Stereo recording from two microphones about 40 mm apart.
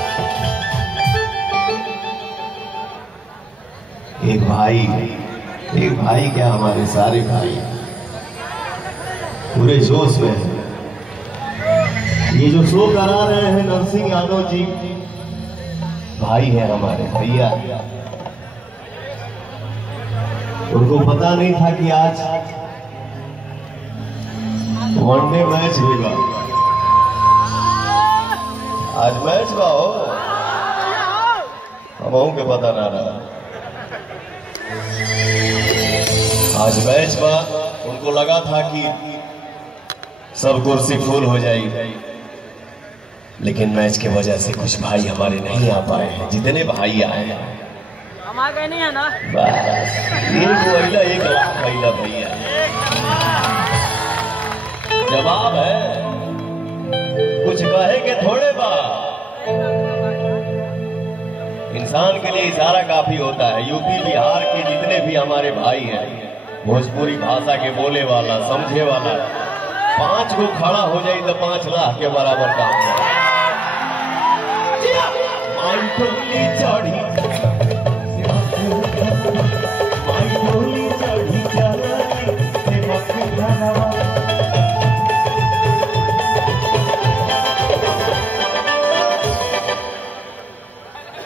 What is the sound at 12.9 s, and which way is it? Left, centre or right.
Speech, left.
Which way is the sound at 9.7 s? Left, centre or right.
Right.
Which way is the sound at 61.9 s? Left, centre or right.
Left.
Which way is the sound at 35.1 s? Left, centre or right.
Left.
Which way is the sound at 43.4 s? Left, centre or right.
Left.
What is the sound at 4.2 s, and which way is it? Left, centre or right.
A man's voice, left.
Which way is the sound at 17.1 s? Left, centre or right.
Left.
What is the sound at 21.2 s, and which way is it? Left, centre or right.
A man's voice, left.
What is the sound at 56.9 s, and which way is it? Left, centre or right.
Music, left.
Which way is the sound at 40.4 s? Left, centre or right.
Left.